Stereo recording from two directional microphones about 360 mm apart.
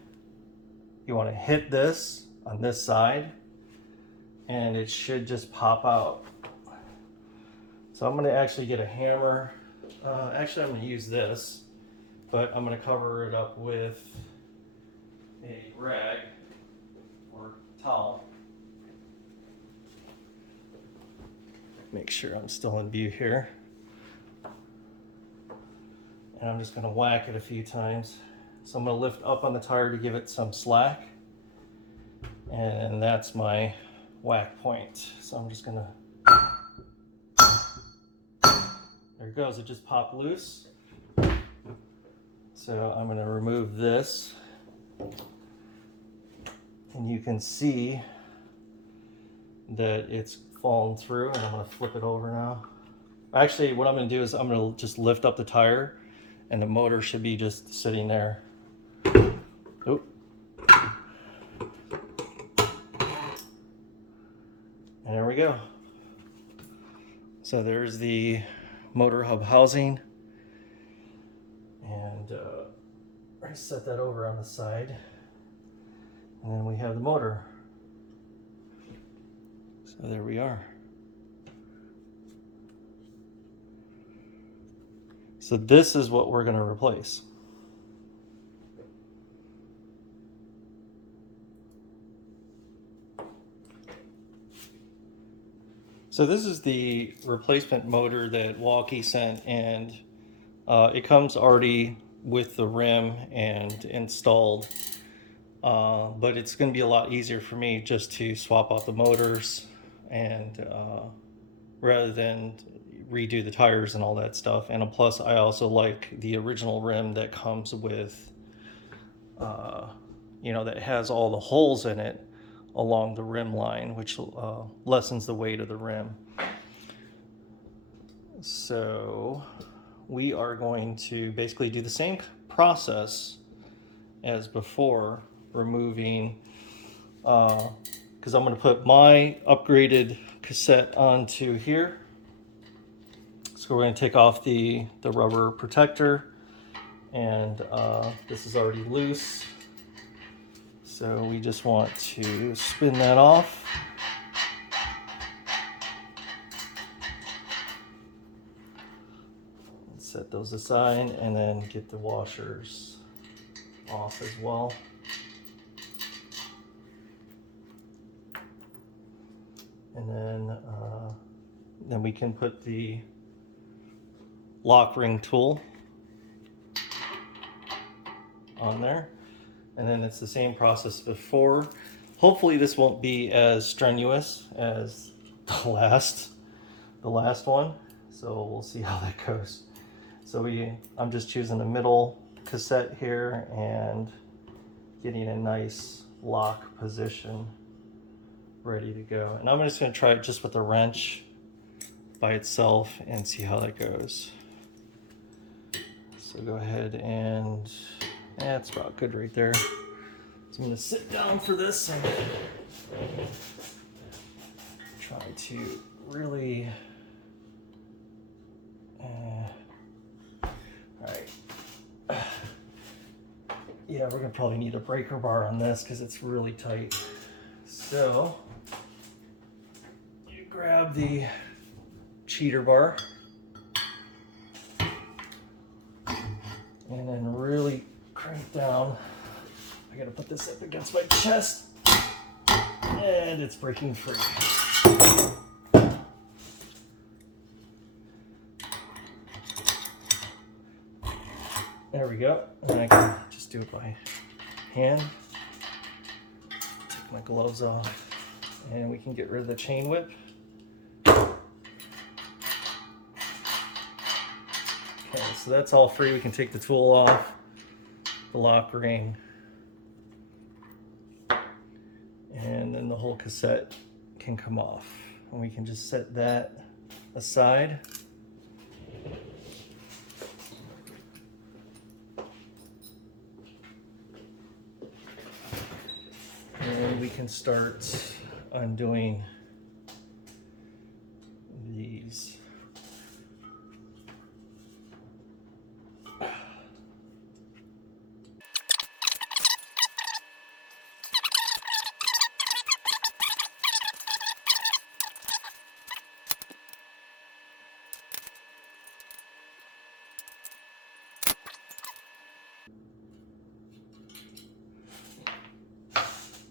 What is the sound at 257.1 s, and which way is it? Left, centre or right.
Speech, left.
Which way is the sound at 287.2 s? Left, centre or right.
Left.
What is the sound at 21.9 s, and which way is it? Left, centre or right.
Speech, centre.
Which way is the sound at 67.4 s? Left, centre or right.
Centre.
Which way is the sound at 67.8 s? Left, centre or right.
Centre.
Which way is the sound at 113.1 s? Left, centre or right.
Left.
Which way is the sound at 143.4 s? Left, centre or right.
Centre.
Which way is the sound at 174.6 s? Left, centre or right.
Centre.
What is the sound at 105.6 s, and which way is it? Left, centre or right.
Speech, left.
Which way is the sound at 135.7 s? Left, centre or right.
Left.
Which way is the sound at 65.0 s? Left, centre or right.
Centre.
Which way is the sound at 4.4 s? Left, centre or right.
Centre.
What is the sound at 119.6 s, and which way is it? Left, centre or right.
Speech, centre.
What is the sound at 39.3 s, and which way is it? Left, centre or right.
Speech, centre.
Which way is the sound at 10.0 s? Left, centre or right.
Left.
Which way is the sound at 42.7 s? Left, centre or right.
Left.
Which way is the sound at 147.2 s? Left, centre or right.
Centre.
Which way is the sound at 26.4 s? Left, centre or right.
Centre.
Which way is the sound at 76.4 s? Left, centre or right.
Centre.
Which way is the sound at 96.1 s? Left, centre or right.
Centre.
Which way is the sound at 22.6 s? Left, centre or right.
Left.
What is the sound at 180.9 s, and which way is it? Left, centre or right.
Speech, left.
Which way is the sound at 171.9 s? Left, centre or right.
Centre.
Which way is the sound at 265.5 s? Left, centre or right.
Left.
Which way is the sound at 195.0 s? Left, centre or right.
Centre.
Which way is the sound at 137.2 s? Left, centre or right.
Left.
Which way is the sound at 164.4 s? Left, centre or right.
Centre.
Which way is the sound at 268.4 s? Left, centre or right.
Left.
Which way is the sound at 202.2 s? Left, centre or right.
Left.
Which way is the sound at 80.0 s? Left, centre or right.
Centre.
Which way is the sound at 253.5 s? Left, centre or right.
Left.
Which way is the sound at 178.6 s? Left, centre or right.
Centre.